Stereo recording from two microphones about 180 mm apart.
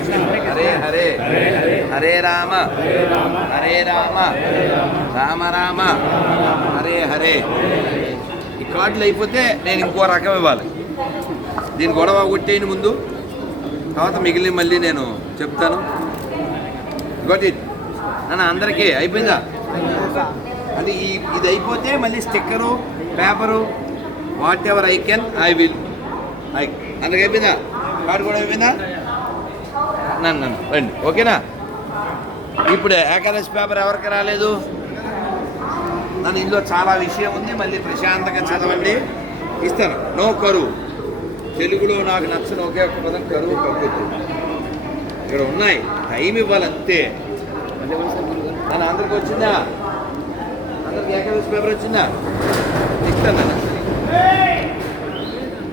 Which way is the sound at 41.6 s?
80° right.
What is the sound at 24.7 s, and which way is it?
A woman's voice, 20° right (ahead or behind).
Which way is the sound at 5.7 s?
5° left (ahead or behind).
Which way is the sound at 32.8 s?
35° left (ahead or behind).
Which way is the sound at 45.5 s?
65° right (ahead or behind).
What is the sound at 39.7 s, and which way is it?
A man's voice, 65° right (ahead or behind).